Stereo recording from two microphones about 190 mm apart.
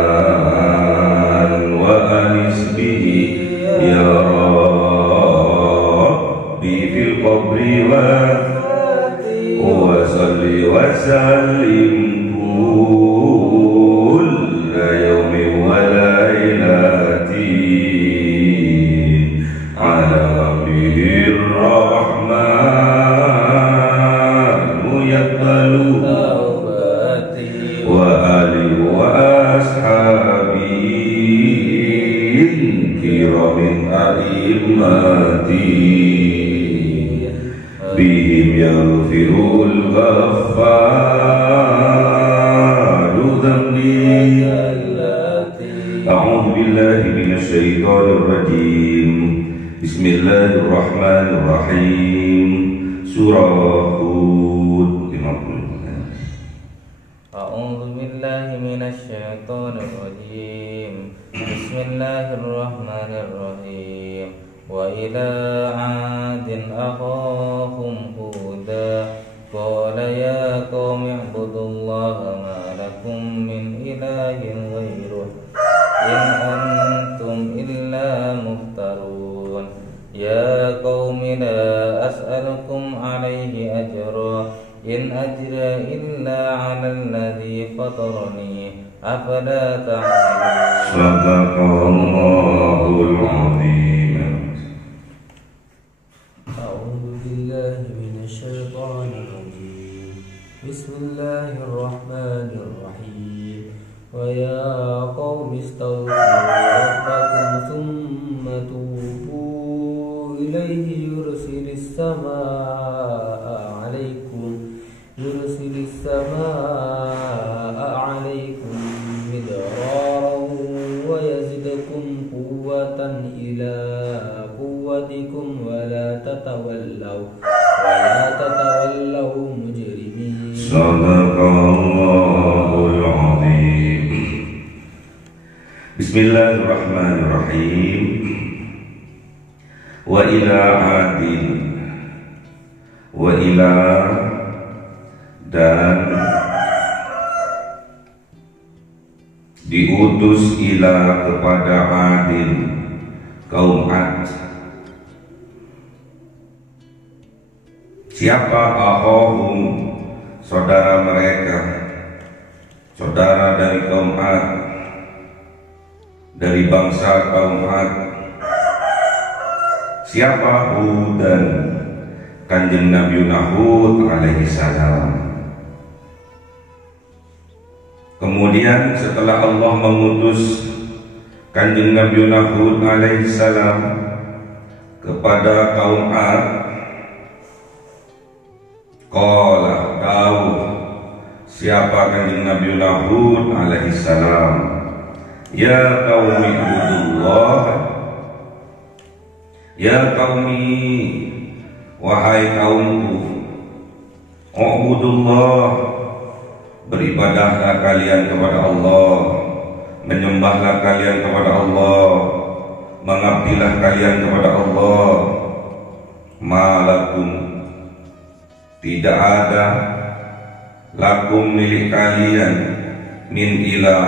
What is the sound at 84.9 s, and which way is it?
Mantra, 25° right (ahead or behind).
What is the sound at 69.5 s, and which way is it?
Mantra, 25° right (ahead or behind).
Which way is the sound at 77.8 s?
25° right (ahead or behind).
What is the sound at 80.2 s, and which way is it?
Mantra, 25° right (ahead or behind).